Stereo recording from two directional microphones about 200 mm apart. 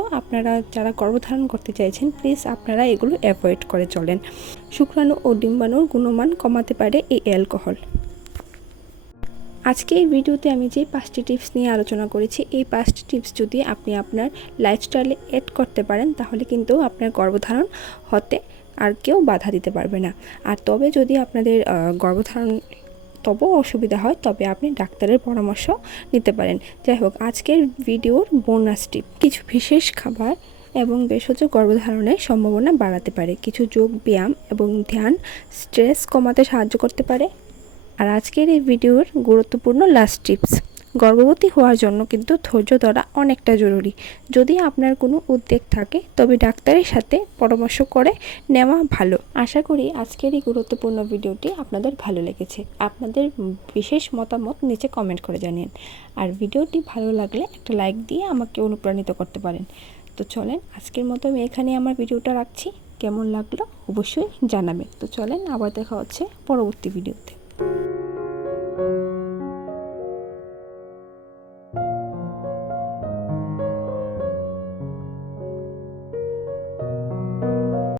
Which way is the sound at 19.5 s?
40° right (ahead or behind).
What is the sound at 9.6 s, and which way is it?
A woman's voice, 40° right (ahead or behind).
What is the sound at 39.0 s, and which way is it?
Speech, 35° right (ahead or behind).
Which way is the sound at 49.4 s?
35° right (ahead or behind).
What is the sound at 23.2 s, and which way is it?
Speech, 40° right (ahead or behind).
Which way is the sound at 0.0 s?
35° right (ahead or behind).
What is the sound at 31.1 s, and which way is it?
Speech, 40° right (ahead or behind).